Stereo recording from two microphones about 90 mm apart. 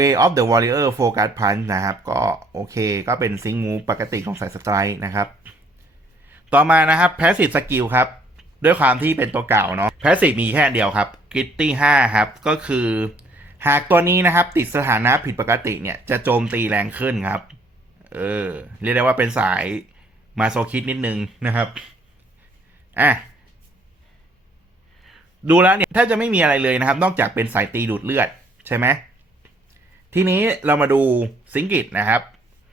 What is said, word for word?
Way of the Warrior Focus Punch นะครับก็โอเคก็เป็นซิงค์มูฟปกติของสายสไตร์นะครับต่อมานะครับ Passive Skill ครับด้วยความที่เป็นตัวเก่าเนาะ Passive มีแค่เดียวครับ Gritty ห้าครับก็คือหากตัวนี้นะครับติดสถานะผิดปกติเนี่ยจะโจมตีแรงขึ้นครับเออเรียกได้ว่าเป็นสายมาโซคิดนิดนึงนะครับอ่ะดูแล้วเนี่ยถ้าจะไม่มีอะไรเลยนะครับนอกจากเป็นสายตีดูดเลือดใช่ไหมทีนี้เรามาดูซิงกิตนะครับ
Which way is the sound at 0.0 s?
40° right (ahead or behind).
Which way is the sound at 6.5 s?
15° right (ahead or behind).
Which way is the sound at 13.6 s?
25° right (ahead or behind).